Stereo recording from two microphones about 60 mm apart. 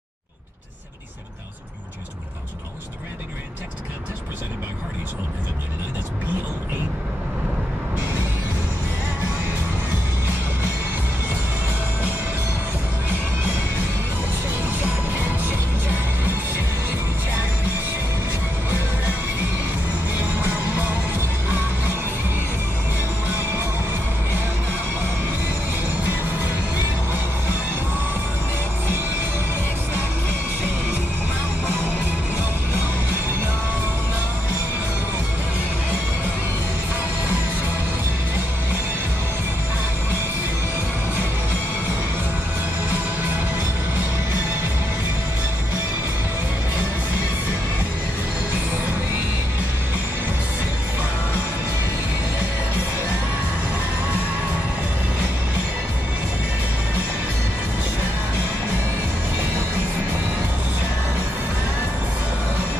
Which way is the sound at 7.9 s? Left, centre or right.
Right.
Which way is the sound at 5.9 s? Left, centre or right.
Right.